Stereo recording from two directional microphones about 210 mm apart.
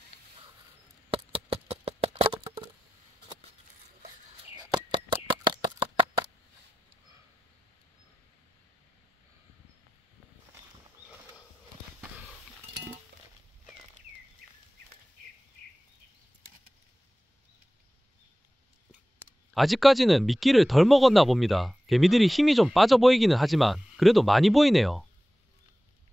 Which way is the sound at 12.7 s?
20° right (ahead or behind).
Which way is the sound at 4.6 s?
20° right (ahead or behind).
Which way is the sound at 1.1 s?
25° right (ahead or behind).